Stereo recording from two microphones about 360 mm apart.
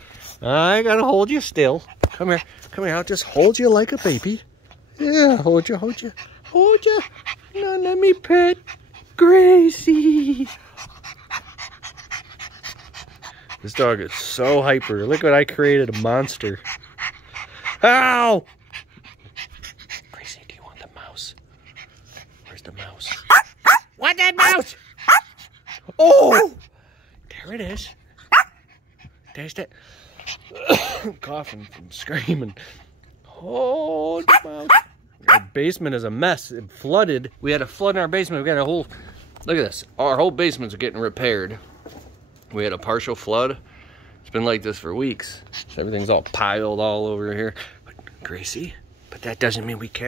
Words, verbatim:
I gotta hold you still. Come here. Come here. I'll just hold you like a baby. Yeah, hold you, hold you. Hold you. Now let me pet Gracie. This dog is so hyper. Look what I created, a monster. Ow! Gracie, do you want the mouse? Where's the mouse? Want that mouse? Oh! There it is. There's that. I'm coughing from screaming. Oh, the mouse. Our basement is a mess. It flooded. We had a flood in our basement. We got a whole... Look at this. Our whole basements are getting repaired. We had a partial flood. It's been like this for weeks. So everything's all piled all over here. But Gracie, but that doesn't mean we can't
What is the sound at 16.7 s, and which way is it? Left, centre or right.
Pant, centre.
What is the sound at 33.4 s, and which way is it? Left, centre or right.
Dog, centre.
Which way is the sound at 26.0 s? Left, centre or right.
Centre.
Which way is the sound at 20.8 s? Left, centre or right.
Centre.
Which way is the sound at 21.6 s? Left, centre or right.
Right.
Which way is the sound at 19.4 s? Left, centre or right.
Right.